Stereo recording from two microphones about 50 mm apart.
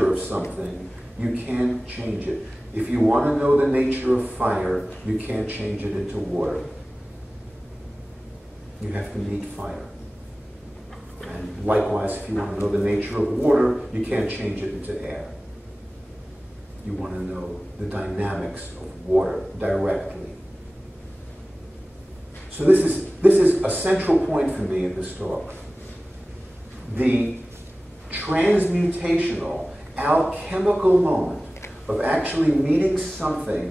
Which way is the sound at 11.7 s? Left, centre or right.
Right.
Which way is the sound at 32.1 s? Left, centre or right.
Right.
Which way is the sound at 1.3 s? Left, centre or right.
Right.